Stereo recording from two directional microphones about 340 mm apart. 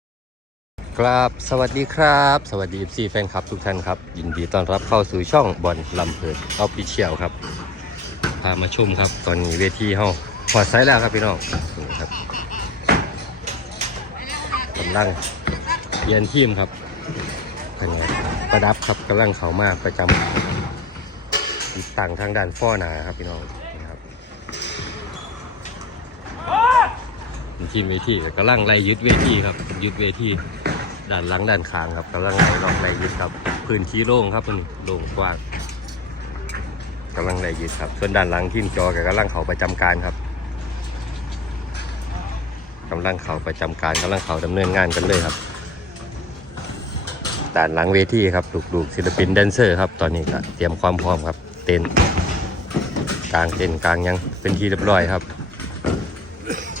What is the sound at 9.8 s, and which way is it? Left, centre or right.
Speech, centre.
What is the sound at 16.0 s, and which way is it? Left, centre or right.
Speech, centre.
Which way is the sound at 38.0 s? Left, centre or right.
Centre.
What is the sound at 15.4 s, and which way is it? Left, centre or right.
Music, left.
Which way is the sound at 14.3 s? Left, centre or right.
Left.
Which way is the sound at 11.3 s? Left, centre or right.
Left.